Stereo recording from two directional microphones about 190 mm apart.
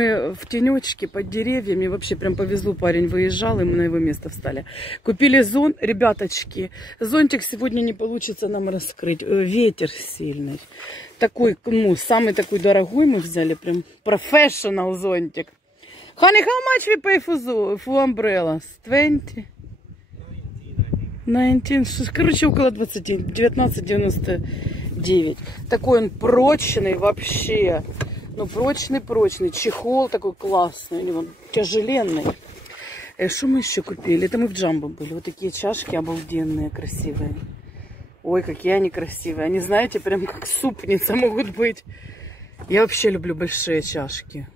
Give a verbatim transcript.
Мы в тенечке под деревьями, вообще прям повезло, парень выезжал, и мы на его место встали. Купили зонт, ребяточки, зонтик сегодня не получится нам раскрыть, ветер сильный. Такой, ну, самый такой дорогой мы взяли, прям профессионал зонтик. Honey, how much we pay for, for umbrellas? twenty? девятнадцать, короче, около двадцати, девятнадцать девяносто девять. Такой он прочный вообще. Ну, прочный-прочный. Чехол такой классный. Он тяжеленный. Э, что мы еще купили? Это мы в Джамбо были. Вот такие чашки обалденные, красивые. Ой, какие они красивые. Они, знаете, прям как супница могут быть. Я вообще люблю большие чашки.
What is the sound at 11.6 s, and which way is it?
Speech, 30° left (ahead or behind).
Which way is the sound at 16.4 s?
5° left (ahead or behind).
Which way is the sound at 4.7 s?
30° left (ahead or behind).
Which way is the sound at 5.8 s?
10° left (ahead or behind).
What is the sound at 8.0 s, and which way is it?
Speech, 45° left (ahead or behind).